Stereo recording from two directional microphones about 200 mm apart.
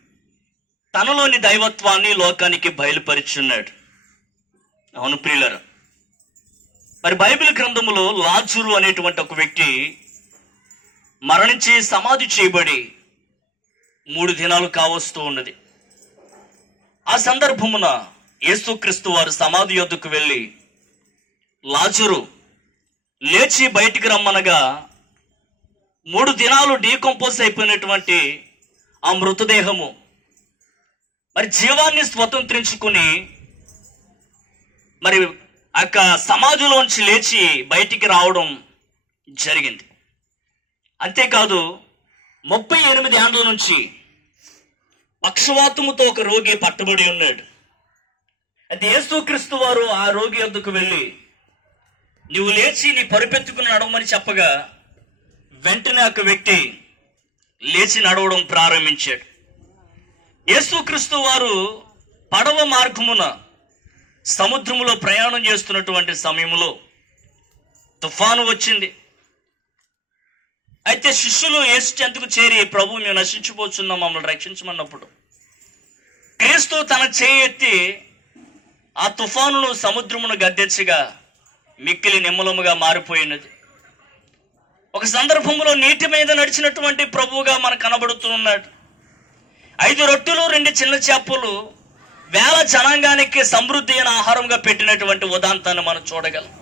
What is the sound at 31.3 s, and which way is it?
A man's voice, 5° left (ahead or behind).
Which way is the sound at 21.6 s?
Centre (ahead or behind).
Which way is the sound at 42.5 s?
20° left (ahead or behind).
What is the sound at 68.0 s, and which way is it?
Speech, centre (ahead or behind).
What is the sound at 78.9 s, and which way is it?
A man's voice, centre (ahead or behind).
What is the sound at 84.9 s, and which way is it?
A man's voice, centre (ahead or behind).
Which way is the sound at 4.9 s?
Centre (ahead or behind).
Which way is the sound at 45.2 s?
45° left (ahead or behind).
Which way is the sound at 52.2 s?
30° right (ahead or behind).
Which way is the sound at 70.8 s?
5° right (ahead or behind).